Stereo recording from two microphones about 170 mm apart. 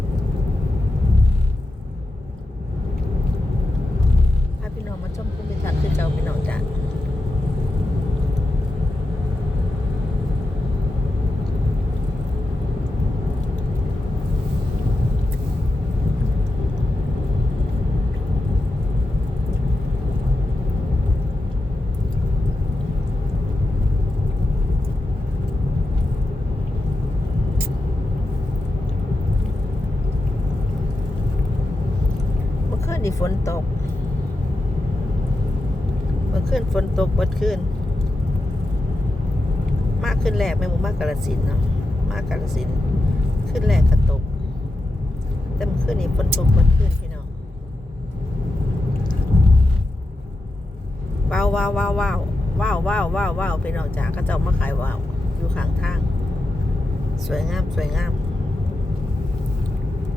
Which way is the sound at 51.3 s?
5° left (ahead or behind).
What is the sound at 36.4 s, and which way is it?
Speech, centre (ahead or behind).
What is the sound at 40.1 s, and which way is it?
Speech, centre (ahead or behind).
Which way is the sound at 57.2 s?
Centre (ahead or behind).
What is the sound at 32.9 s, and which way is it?
Speech, 15° left (ahead or behind).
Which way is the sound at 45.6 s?
5° left (ahead or behind).